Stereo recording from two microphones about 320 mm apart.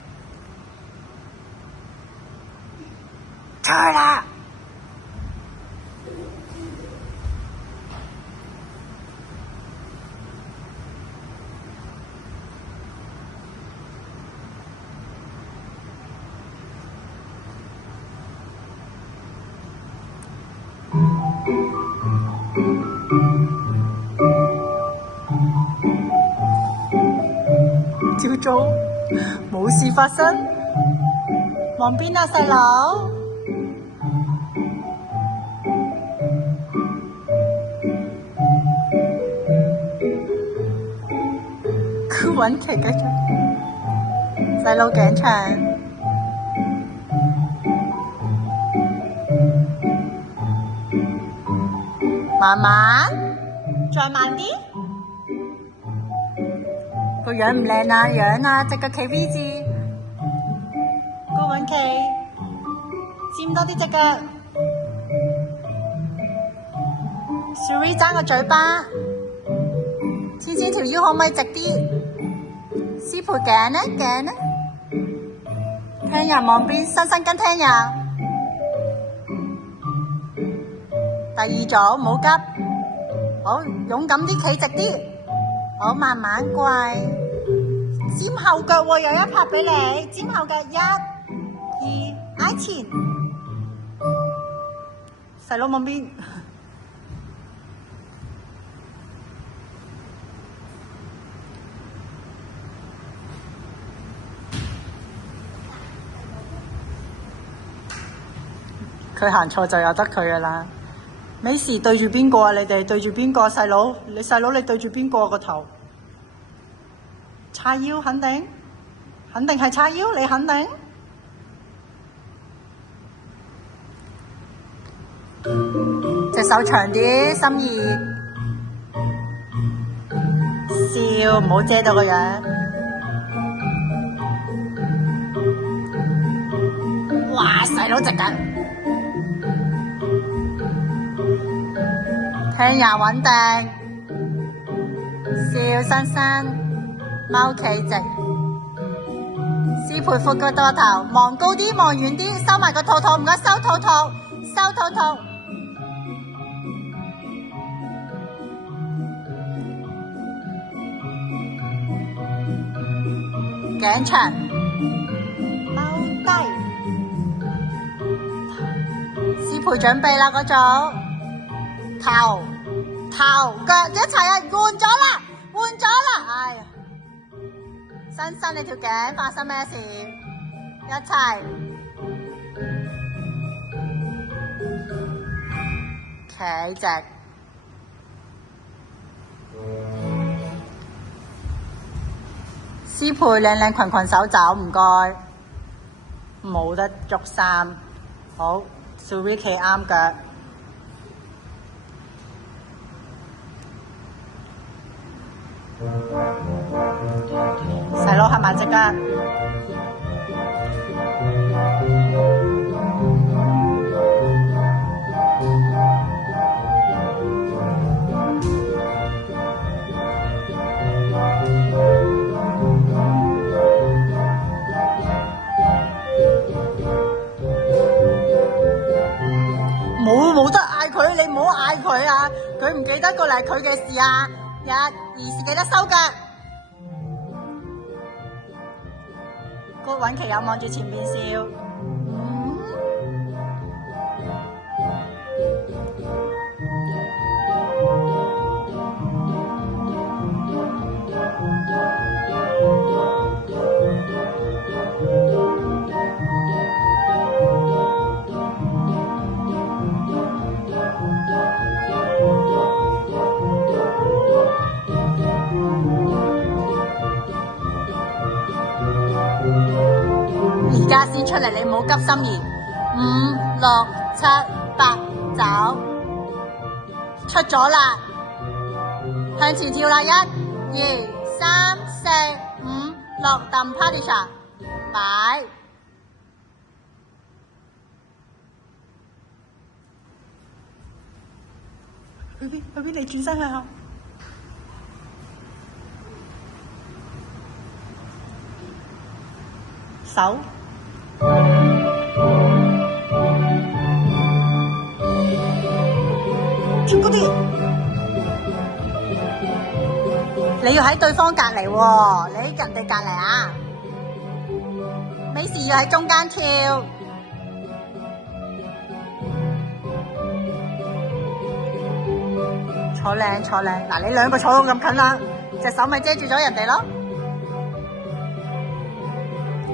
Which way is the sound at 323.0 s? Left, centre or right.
Centre.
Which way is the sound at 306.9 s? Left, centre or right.
Right.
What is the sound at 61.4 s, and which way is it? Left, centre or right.
Music, centre.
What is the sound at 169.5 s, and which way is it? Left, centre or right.
Speech, centre.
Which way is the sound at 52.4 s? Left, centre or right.
Centre.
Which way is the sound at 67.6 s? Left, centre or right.
Centre.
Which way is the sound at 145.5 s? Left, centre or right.
Centre.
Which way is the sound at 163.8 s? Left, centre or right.
Centre.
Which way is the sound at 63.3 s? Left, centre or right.
Centre.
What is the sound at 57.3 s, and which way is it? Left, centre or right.
Speech, centre.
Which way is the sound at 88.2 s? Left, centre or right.
Centre.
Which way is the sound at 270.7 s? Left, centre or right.
Centre.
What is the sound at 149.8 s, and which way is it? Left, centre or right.
Speech, centre.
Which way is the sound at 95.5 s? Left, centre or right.
Centre.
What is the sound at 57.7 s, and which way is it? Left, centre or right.
Music, centre.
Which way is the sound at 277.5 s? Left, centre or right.
Centre.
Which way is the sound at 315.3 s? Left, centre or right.
Centre.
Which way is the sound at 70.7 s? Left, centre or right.
Centre.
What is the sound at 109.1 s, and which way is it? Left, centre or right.
A woman's voice, centre.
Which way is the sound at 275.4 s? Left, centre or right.
Centre.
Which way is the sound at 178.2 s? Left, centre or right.
Centre.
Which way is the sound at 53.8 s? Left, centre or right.
Centre.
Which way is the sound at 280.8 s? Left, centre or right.
Centre.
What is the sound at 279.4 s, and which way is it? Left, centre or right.
A woman's voice, centre.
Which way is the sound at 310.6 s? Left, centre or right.
Centre.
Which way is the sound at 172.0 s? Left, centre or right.
Centre.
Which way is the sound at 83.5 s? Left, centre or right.
Centre.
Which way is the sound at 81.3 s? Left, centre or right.
Centre.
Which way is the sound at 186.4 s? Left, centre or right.
Centre.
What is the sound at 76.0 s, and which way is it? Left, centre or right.
A woman's voice, centre.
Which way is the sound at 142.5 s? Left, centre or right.
Centre.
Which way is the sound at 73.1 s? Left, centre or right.
Centre.